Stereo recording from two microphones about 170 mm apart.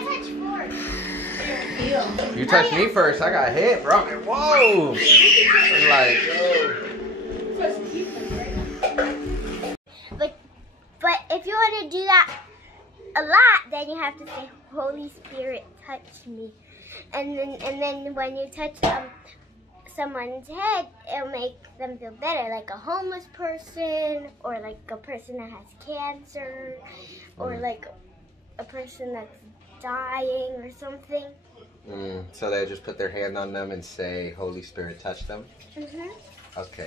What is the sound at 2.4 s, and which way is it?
Speech, centre (ahead or behind).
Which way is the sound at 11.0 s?
15° right (ahead or behind).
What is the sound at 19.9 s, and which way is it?
A child's voice, 10° right (ahead or behind).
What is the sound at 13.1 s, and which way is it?
A woman's voice, 15° right (ahead or behind).